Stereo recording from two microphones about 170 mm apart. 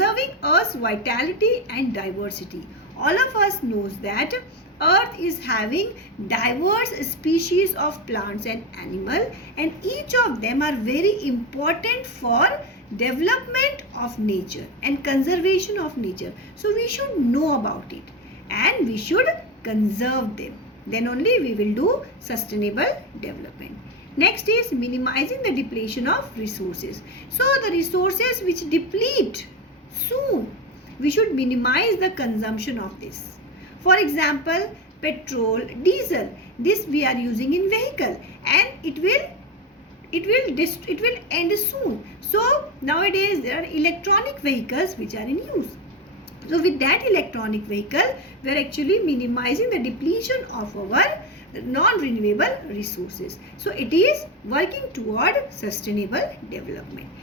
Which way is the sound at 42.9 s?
75° left (ahead or behind).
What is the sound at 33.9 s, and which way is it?
A woman's voice, 75° left (ahead or behind).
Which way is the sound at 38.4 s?
75° left (ahead or behind).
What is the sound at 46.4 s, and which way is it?
A woman's voice, 70° left (ahead or behind).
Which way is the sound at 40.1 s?
75° left (ahead or behind).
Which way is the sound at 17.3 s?
75° left (ahead or behind).